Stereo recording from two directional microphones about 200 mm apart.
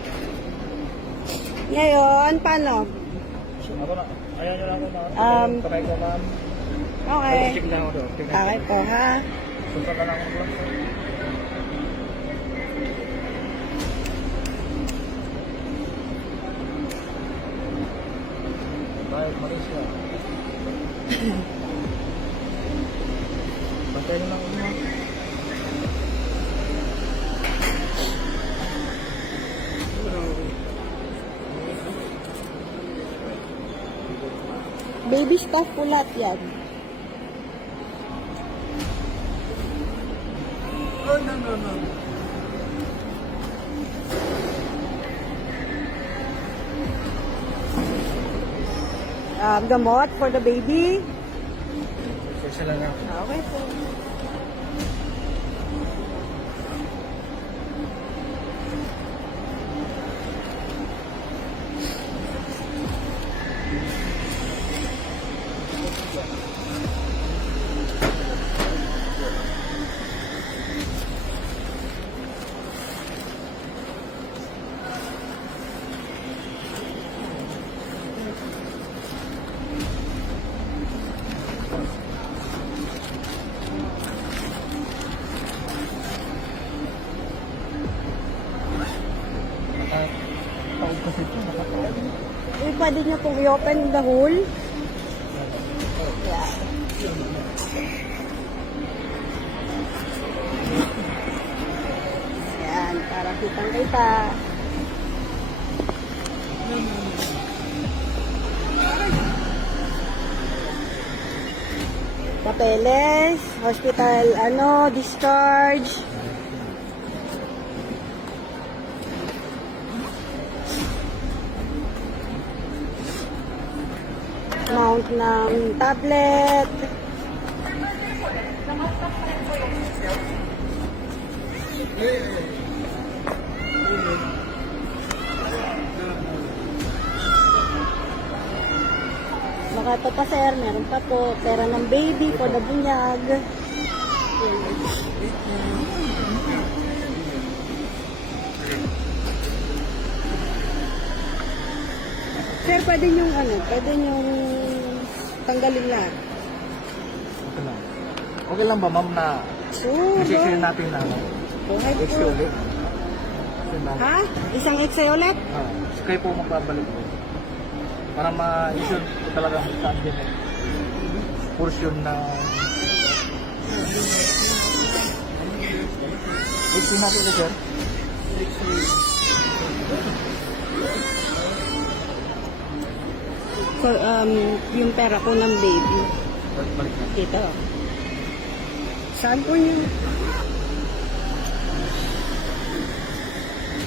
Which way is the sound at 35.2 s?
25° right (ahead or behind).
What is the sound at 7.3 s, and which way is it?
Speech, 30° right (ahead or behind).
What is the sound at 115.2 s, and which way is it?
Speech, 15° right (ahead or behind).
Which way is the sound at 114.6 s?
30° right (ahead or behind).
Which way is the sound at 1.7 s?
40° right (ahead or behind).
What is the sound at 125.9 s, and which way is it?
Speech, 15° right (ahead or behind).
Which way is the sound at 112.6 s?
15° right (ahead or behind).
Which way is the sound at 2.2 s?
40° right (ahead or behind).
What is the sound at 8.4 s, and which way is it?
Speech, 45° right (ahead or behind).